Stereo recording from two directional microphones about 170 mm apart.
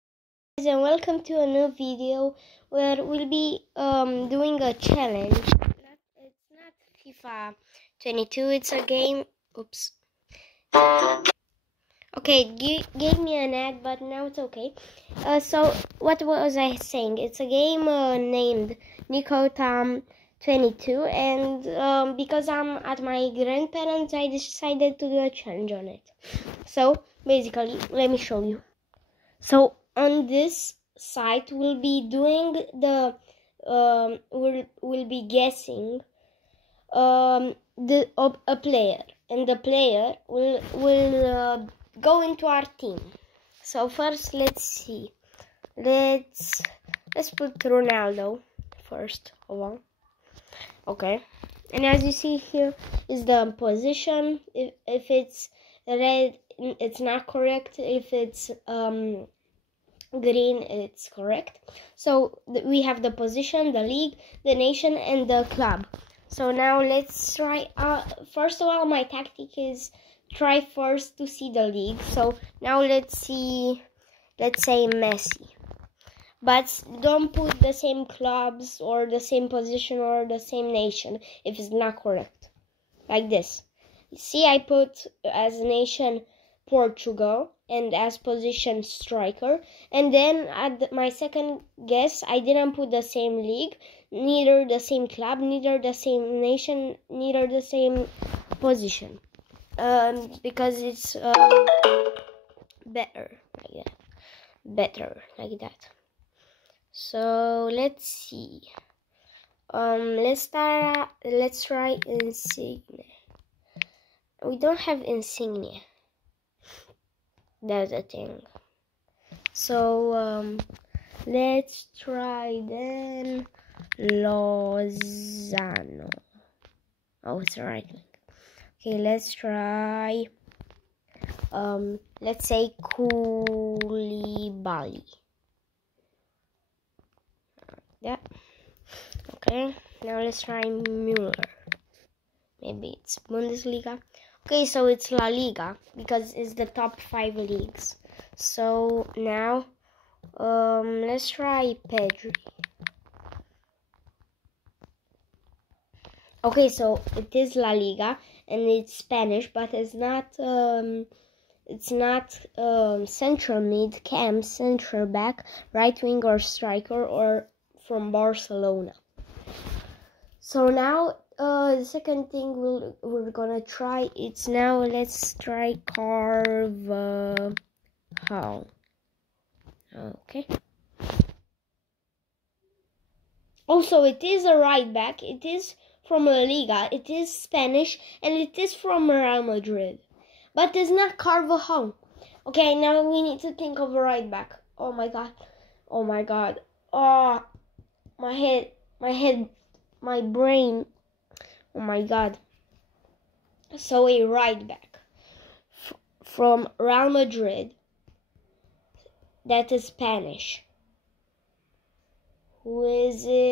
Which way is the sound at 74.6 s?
15° left (ahead or behind).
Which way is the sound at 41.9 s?
40° left (ahead or behind).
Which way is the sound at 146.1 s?
30° left (ahead or behind).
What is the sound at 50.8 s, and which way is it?
Speech, 20° left (ahead or behind).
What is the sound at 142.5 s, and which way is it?
Speech, centre (ahead or behind).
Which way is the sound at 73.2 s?
20° left (ahead or behind).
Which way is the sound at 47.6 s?
15° left (ahead or behind).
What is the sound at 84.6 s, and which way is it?
Speech, 30° left (ahead or behind).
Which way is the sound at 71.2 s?
40° left (ahead or behind).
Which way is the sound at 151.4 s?
20° left (ahead or behind).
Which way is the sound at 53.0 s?
25° left (ahead or behind).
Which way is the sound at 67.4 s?
35° left (ahead or behind).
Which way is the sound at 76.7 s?
30° left (ahead or behind).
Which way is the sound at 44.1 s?
20° left (ahead or behind).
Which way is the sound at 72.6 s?
5° left (ahead or behind).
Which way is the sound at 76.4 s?
10° left (ahead or behind).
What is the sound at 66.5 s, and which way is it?
A woman's voice, 15° left (ahead or behind).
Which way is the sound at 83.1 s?
25° left (ahead or behind).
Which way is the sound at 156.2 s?
20° left (ahead or behind).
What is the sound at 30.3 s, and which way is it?
A child's voice, 35° left (ahead or behind).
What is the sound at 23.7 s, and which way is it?
Speech, centre (ahead or behind).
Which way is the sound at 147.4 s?
20° left (ahead or behind).